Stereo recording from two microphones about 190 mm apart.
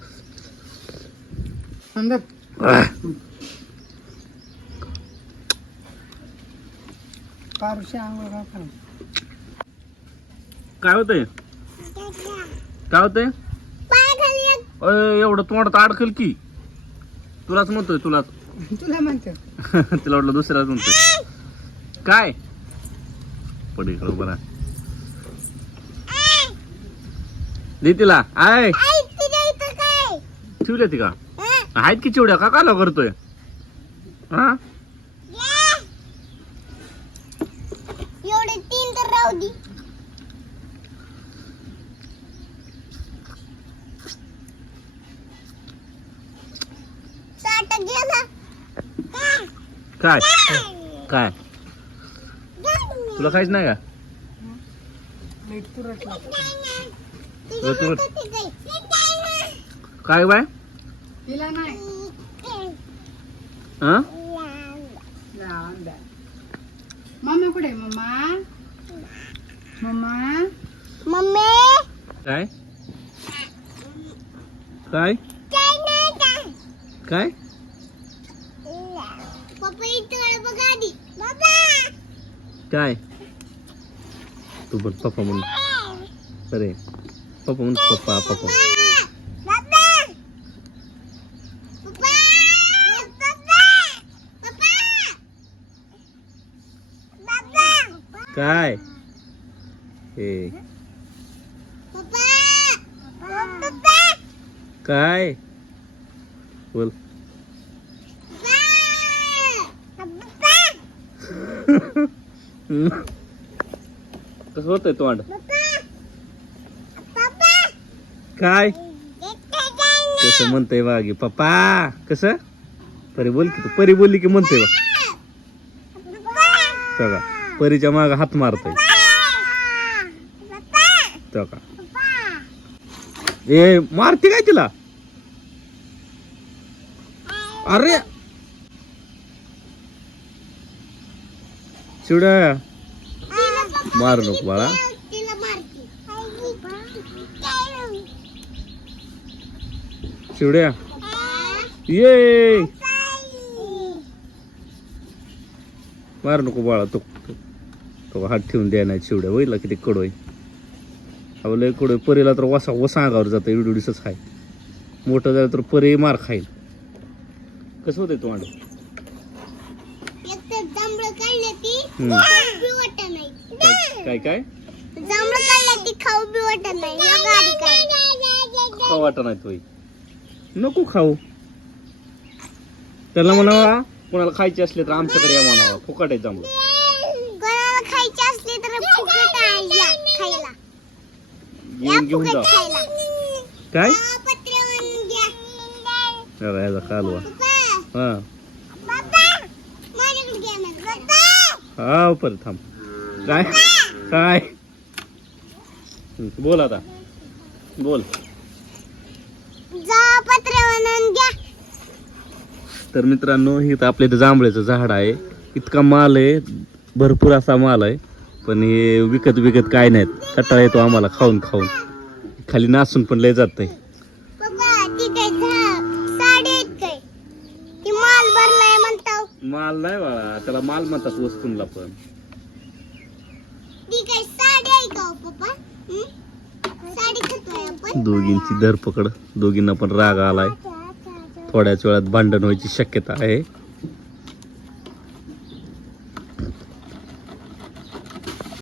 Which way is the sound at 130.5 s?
10° right (ahead or behind).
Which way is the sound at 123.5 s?
5° left (ahead or behind).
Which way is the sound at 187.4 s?
Centre (ahead or behind).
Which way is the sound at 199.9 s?
35° left (ahead or behind).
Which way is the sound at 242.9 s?
Centre (ahead or behind).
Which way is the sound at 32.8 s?
10° right (ahead or behind).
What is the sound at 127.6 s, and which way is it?
Speech, 15° right (ahead or behind).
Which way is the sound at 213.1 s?
Centre (ahead or behind).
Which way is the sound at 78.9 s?
10° right (ahead or behind).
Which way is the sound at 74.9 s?
5° left (ahead or behind).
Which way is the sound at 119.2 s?
Centre (ahead or behind).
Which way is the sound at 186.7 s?
55° right (ahead or behind).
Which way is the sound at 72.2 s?
5° left (ahead or behind).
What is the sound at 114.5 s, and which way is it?
Speech, 5° left (ahead or behind).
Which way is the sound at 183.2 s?
Centre (ahead or behind).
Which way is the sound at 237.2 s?
Centre (ahead or behind).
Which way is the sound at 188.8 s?
50° right (ahead or behind).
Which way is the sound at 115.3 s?
50° right (ahead or behind).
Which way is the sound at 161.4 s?
10° right (ahead or behind).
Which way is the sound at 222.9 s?
15° right (ahead or behind).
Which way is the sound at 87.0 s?
5° right (ahead or behind).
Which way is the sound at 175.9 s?
Centre (ahead or behind).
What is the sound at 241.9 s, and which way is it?
A man's voice, 15° right (ahead or behind).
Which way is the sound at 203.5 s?
Centre (ahead or behind).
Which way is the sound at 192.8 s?
50° right (ahead or behind).